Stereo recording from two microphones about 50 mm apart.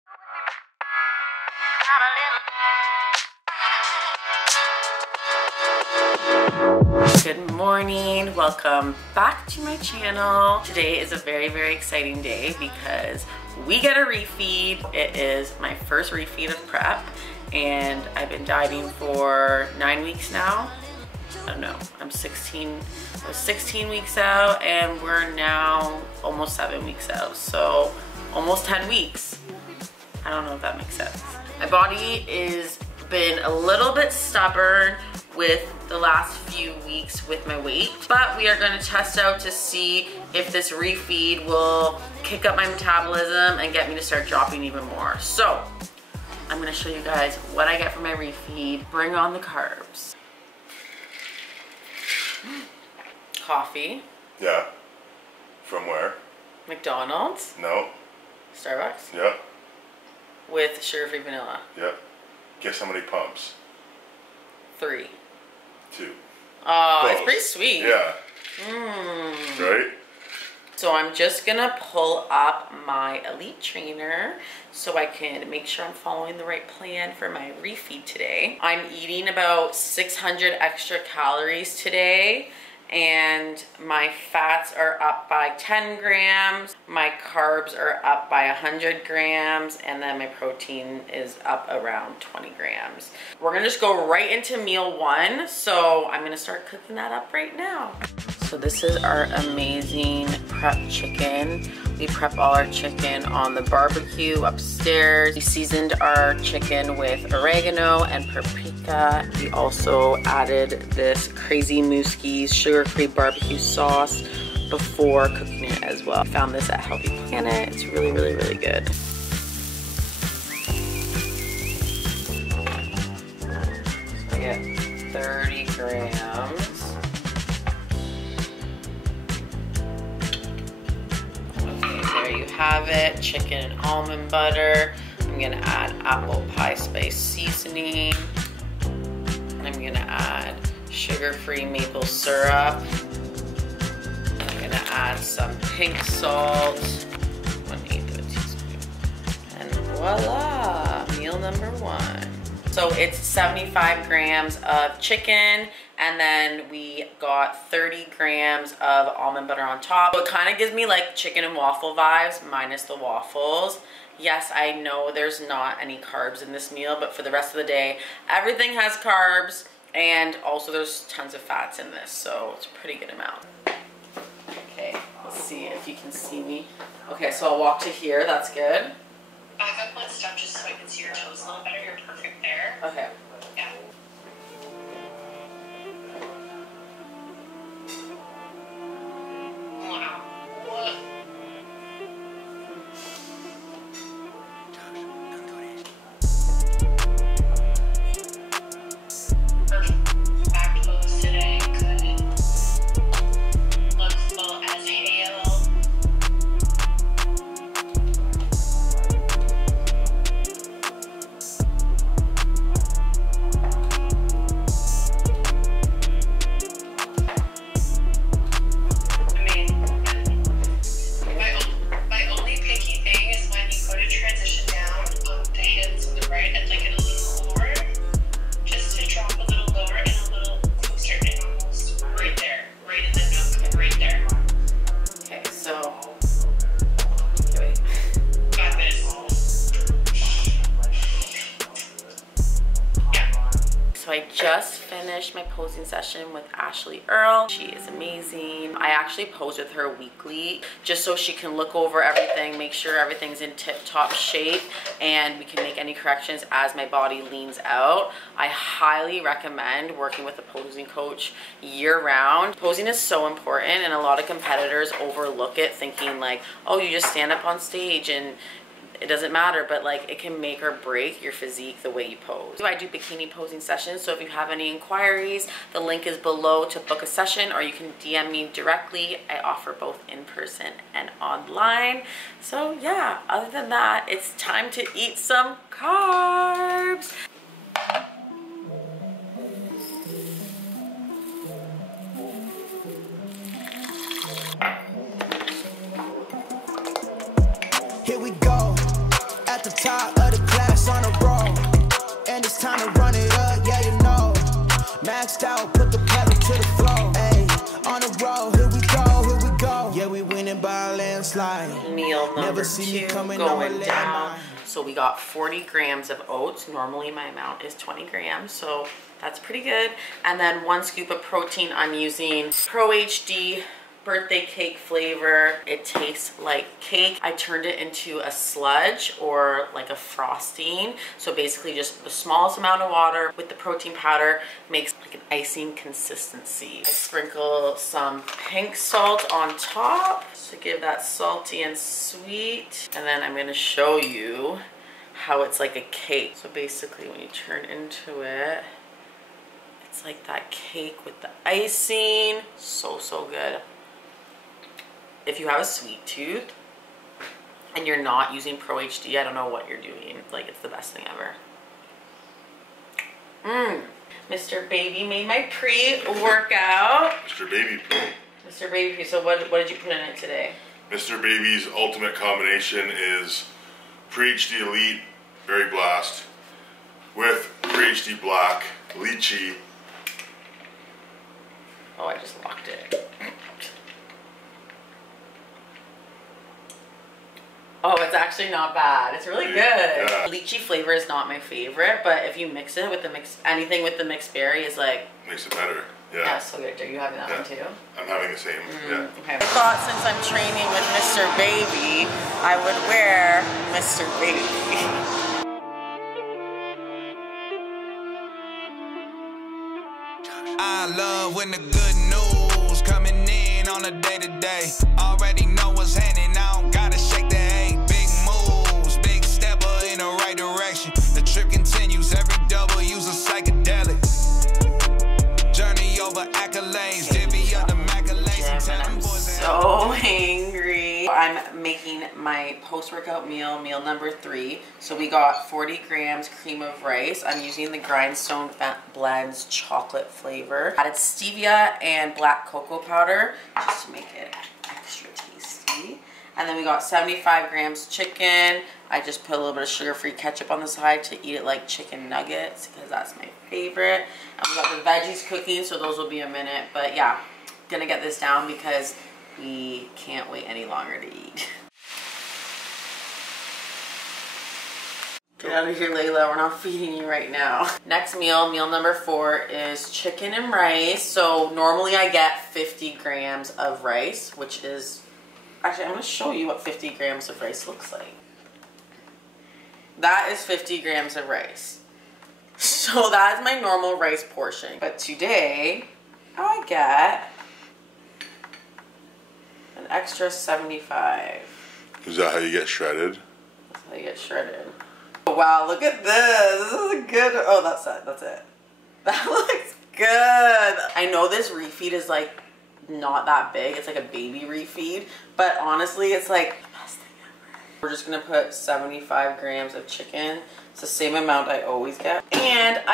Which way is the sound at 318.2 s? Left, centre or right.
Centre.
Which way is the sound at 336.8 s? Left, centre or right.
Centre.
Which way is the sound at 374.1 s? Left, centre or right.
Centre.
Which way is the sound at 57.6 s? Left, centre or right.
Right.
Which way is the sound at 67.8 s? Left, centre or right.
Right.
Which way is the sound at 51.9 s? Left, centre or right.
Centre.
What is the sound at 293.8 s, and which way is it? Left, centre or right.
Music, centre.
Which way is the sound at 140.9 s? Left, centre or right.
Centre.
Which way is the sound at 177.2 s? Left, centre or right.
Centre.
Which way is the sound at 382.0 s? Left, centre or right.
Centre.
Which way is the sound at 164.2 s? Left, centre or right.
Centre.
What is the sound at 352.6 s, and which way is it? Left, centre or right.
Speech, centre.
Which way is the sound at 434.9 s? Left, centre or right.
Centre.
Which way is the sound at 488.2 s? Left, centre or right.
Centre.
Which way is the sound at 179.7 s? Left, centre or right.
Centre.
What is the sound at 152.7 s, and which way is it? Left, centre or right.
Speech, centre.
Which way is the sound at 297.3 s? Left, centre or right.
Centre.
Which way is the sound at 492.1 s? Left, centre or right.
Centre.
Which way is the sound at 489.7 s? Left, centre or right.
Centre.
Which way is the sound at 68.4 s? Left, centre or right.
Centre.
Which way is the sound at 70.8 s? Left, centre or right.
Centre.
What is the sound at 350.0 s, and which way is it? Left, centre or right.
Speech, centre.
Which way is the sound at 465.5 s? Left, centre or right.
Centre.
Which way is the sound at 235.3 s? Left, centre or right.
Centre.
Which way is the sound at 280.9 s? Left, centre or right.
Centre.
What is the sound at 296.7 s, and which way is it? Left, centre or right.
Music, centre.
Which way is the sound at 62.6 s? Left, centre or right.
Right.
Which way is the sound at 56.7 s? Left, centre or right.
Centre.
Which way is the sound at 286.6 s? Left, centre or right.
Centre.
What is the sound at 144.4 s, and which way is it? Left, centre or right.
Music, centre.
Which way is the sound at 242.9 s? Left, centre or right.
Centre.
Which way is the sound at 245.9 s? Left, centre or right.
Centre.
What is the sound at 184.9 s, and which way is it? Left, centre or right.
Music, centre.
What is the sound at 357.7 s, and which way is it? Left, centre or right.
Speech, centre.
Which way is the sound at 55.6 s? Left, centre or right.
Right.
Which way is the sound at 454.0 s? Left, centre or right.
Centre.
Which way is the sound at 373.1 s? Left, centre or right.
Centre.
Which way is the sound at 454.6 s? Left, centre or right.
Centre.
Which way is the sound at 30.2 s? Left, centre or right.
Centre.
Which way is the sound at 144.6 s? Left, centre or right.
Centre.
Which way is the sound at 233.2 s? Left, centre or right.
Centre.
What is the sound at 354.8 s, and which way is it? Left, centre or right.
Speech, centre.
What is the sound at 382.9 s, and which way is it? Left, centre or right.
Burping, centre.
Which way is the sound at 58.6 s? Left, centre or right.
Centre.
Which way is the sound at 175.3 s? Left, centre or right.
Centre.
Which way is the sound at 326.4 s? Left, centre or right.
Centre.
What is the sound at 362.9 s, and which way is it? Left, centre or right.
Finger snapping, centre.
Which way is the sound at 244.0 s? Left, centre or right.
Centre.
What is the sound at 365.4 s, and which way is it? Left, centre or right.
Speech, centre.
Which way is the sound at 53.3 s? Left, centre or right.
Centre.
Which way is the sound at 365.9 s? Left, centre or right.
Centre.